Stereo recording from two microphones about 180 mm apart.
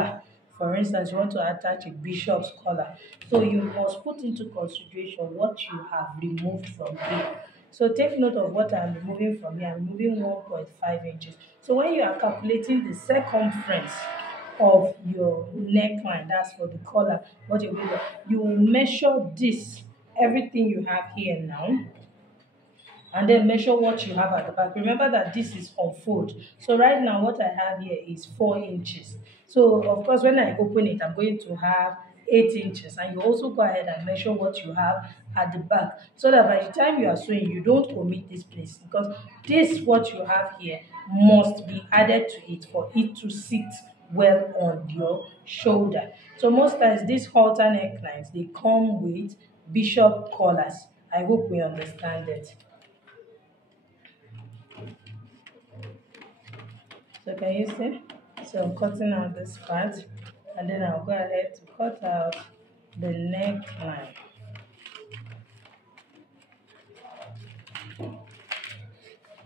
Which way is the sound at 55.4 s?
20° right (ahead or behind).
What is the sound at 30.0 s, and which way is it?
A woman's voice, 50° right (ahead or behind).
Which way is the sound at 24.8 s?
50° right (ahead or behind).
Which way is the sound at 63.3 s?
50° right (ahead or behind).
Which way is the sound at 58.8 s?
50° right (ahead or behind).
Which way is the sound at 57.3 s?
45° right (ahead or behind).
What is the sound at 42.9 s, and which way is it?
A woman's voice, 50° right (ahead or behind).